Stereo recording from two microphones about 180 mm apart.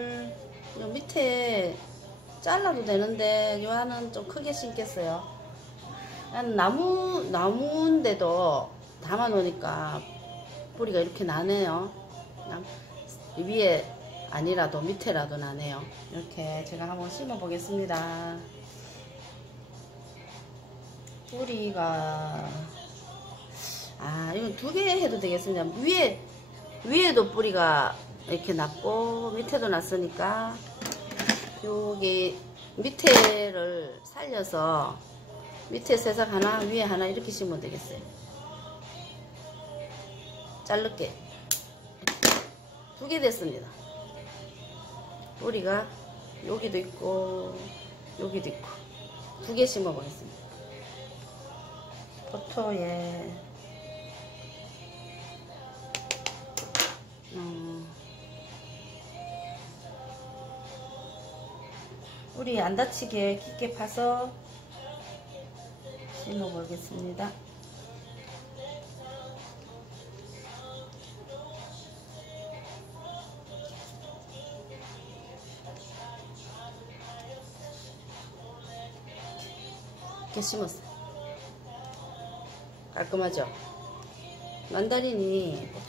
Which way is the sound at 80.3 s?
20° left (ahead or behind).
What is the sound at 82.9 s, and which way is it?
Speech, 25° left (ahead or behind).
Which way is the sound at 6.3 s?
10° left (ahead or behind).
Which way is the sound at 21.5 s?
15° left (ahead or behind).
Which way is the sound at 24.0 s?
25° left (ahead or behind).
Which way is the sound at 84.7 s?
25° left (ahead or behind).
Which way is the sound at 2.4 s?
20° left (ahead or behind).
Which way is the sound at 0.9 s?
20° left (ahead or behind).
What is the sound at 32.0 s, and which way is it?
A woman's voice, 20° left (ahead or behind).